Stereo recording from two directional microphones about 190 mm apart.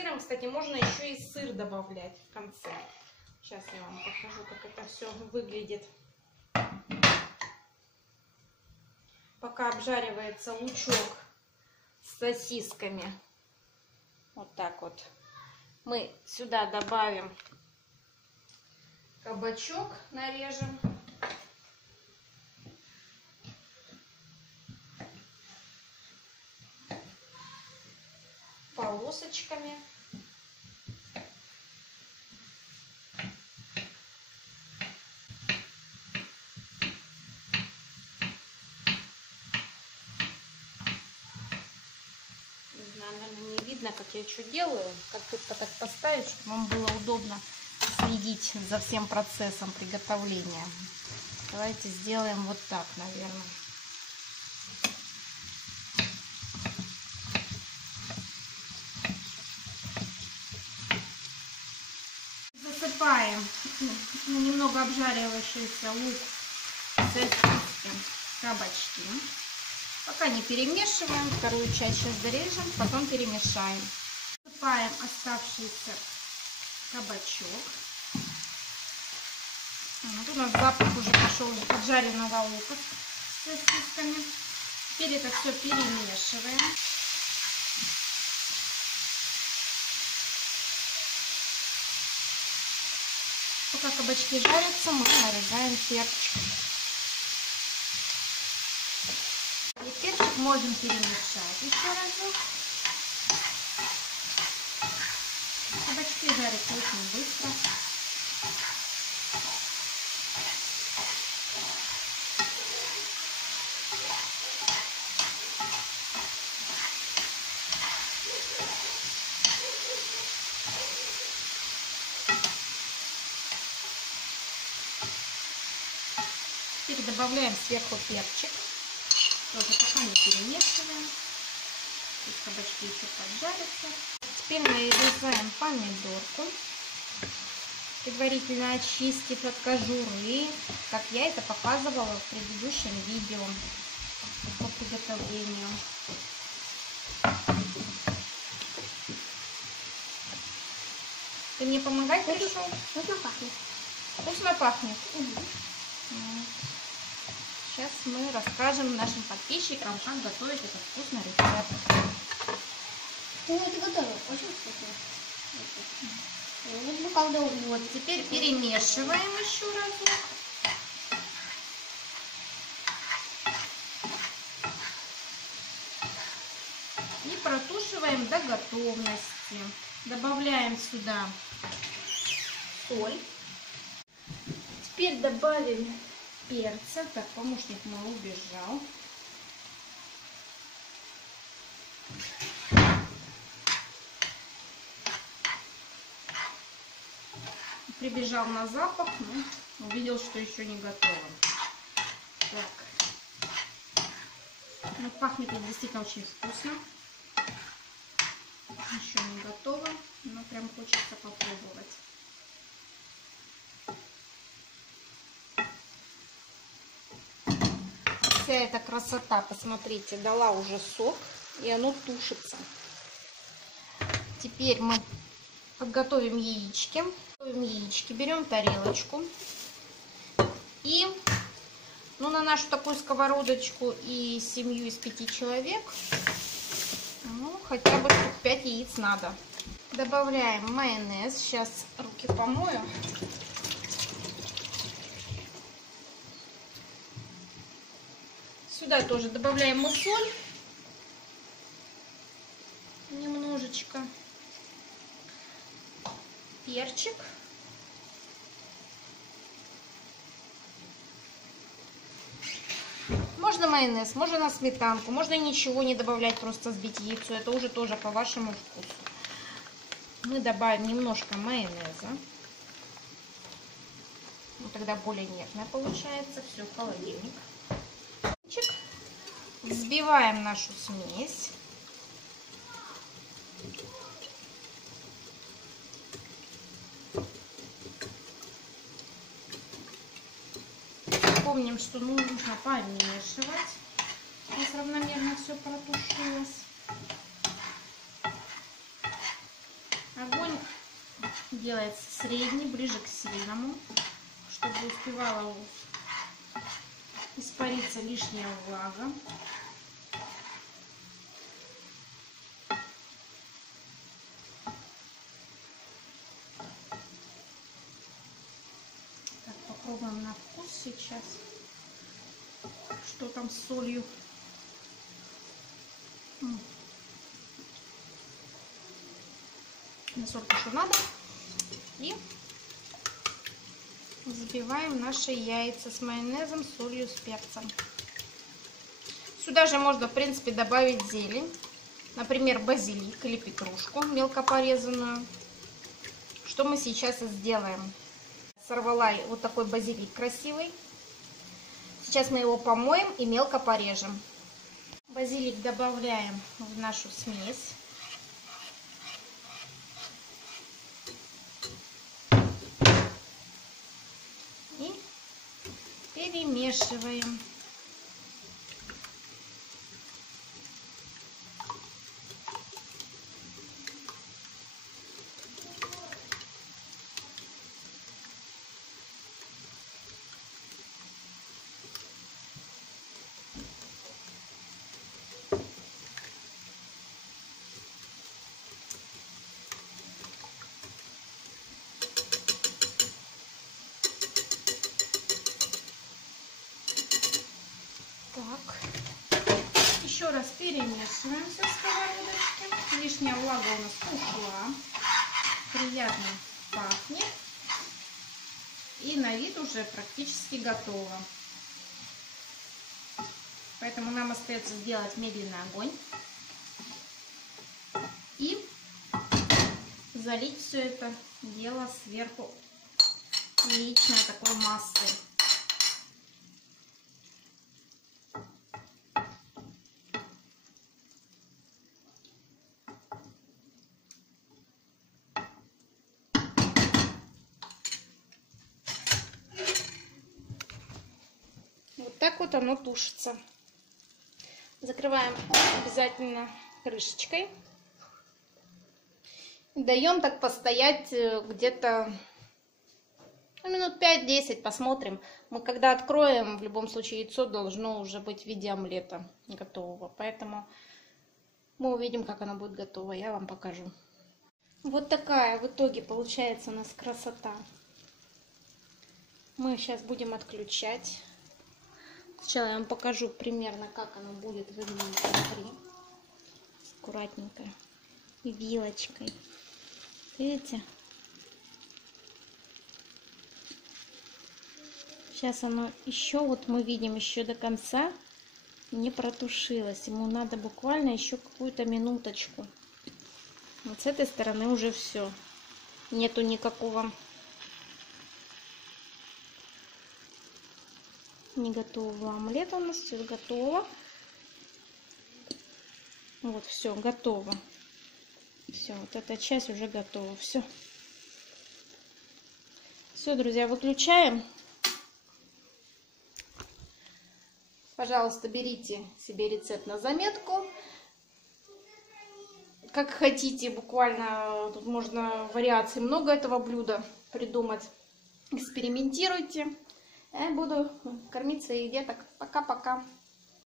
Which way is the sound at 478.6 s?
40° left (ahead or behind).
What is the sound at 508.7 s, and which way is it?
Speech, 40° left (ahead or behind).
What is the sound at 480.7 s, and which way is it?
Speech, 35° left (ahead or behind).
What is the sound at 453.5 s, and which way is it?
Speech, centre (ahead or behind).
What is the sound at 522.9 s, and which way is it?
Speech, centre (ahead or behind).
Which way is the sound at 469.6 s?
35° right (ahead or behind).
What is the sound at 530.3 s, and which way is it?
A woman's voice, 10° right (ahead or behind).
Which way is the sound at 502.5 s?
35° left (ahead or behind).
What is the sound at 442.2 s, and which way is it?
Speech, 45° right (ahead or behind).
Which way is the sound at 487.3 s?
35° left (ahead or behind).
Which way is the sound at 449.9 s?
25° right (ahead or behind).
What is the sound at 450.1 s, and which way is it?
A woman's voice, 15° right (ahead or behind).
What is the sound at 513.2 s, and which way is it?
Speech, 35° left (ahead or behind).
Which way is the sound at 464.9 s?
35° right (ahead or behind).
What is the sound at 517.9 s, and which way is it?
A woman's voice, 10° right (ahead or behind).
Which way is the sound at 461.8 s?
Centre (ahead or behind).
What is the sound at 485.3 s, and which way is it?
Speech, 35° left (ahead or behind).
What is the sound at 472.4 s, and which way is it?
Speech, 20° left (ahead or behind).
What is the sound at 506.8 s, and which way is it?
Speech, 35° left (ahead or behind).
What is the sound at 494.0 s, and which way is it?
Speech, 35° left (ahead or behind).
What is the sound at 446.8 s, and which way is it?
A woman's voice, 40° right (ahead or behind).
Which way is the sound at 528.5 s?
Centre (ahead or behind).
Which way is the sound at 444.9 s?
35° right (ahead or behind).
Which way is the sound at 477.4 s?
35° left (ahead or behind).